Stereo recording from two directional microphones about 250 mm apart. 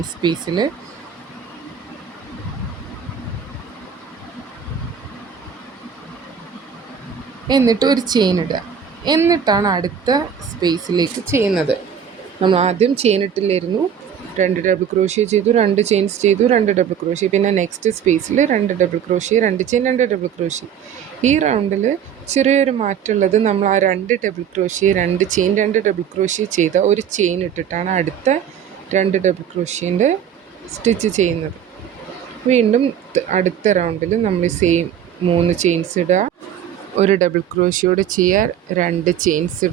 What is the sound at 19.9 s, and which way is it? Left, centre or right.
Speech, right.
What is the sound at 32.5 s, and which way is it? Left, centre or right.
Speech, right.